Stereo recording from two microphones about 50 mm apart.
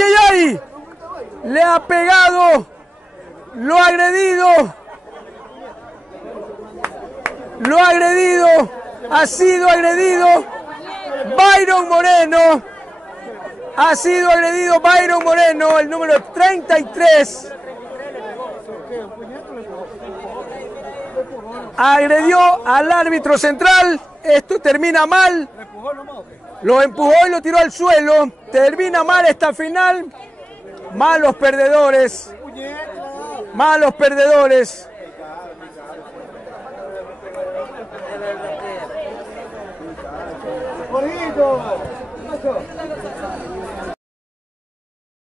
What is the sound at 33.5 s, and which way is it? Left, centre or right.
A man's voice, centre.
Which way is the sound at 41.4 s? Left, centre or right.
Centre.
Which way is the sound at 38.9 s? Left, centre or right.
Centre.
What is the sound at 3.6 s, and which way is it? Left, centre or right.
A man's voice, centre.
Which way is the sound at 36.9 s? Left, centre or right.
Left.